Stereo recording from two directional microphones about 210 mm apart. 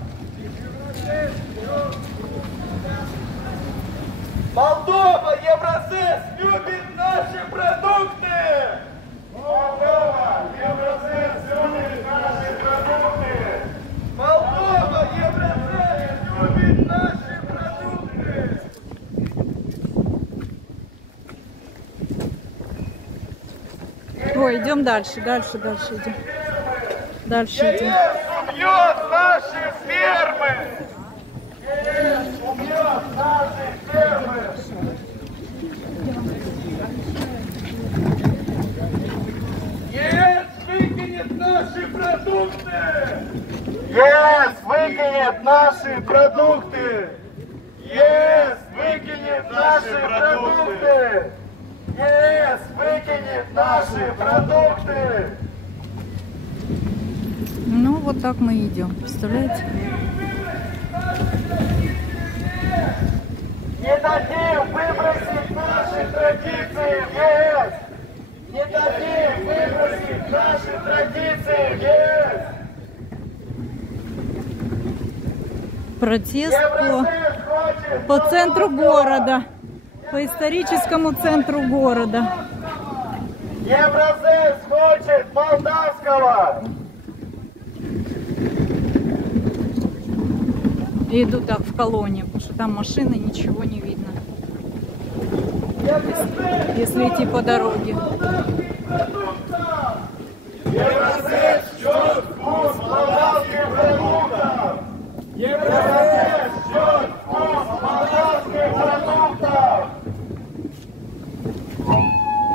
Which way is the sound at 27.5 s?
40° right (ahead or behind).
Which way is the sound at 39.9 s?
55° left (ahead or behind).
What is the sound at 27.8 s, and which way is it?
Speech, 20° right (ahead or behind).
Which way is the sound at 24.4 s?
5° right (ahead or behind).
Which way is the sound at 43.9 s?
10° right (ahead or behind).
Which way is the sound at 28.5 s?
Centre (ahead or behind).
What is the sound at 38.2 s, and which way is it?
Vehicle, centre (ahead or behind).